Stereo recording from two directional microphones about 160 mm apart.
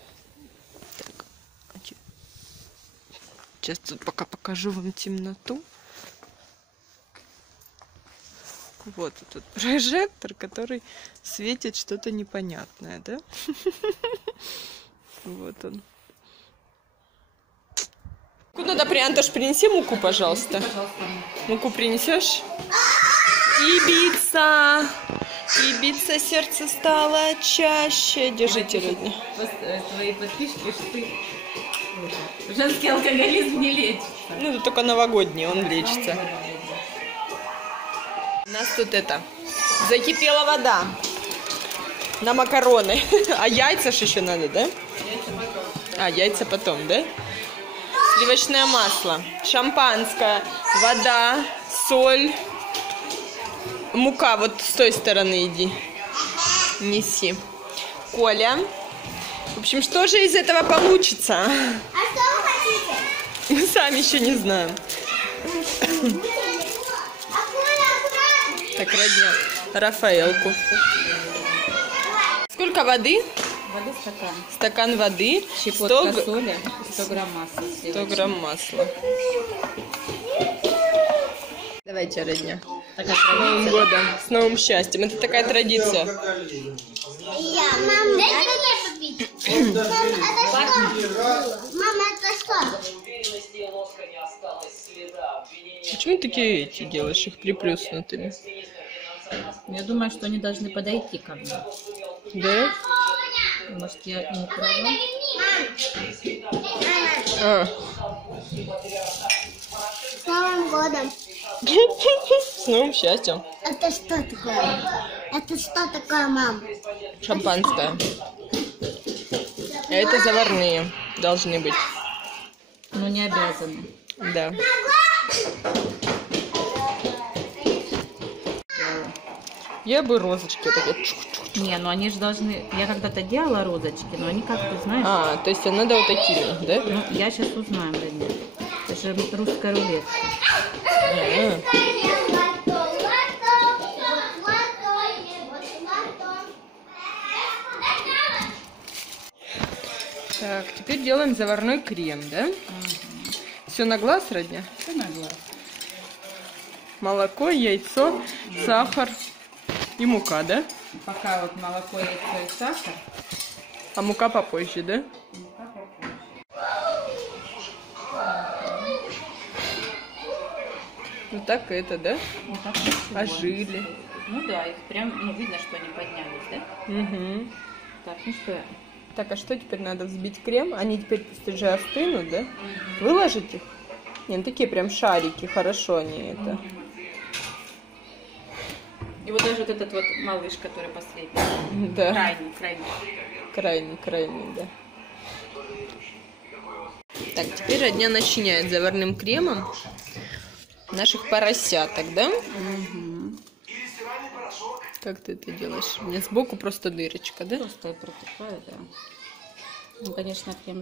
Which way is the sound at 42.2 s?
10° left (ahead or behind).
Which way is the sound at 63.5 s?
5° left (ahead or behind).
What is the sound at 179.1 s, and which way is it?
A woman's voice, 15° left (ahead or behind).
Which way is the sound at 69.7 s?
Centre (ahead or behind).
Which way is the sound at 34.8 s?
Centre (ahead or behind).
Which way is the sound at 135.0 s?
10° left (ahead or behind).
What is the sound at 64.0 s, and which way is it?
A woman's voice, 15° left (ahead or behind).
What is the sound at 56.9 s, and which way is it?
A woman's voice, 10° left (ahead or behind).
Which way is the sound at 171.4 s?
10° left (ahead or behind).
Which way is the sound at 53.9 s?
Centre (ahead or behind).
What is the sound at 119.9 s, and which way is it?
A child's voice, 5° left (ahead or behind).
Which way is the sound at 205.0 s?
10° left (ahead or behind).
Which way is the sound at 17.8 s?
20° right (ahead or behind).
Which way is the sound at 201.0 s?
5° right (ahead or behind).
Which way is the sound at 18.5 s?
Centre (ahead or behind).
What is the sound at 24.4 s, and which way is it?
A woman's voice, 10° left (ahead or behind).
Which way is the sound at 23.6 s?
25° left (ahead or behind).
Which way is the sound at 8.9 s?
5° left (ahead or behind).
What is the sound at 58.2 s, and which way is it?
A woman's voice, centre (ahead or behind).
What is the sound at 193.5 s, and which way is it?
Speech, 20° left (ahead or behind).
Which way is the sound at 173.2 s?
15° left (ahead or behind).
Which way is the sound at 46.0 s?
10° left (ahead or behind).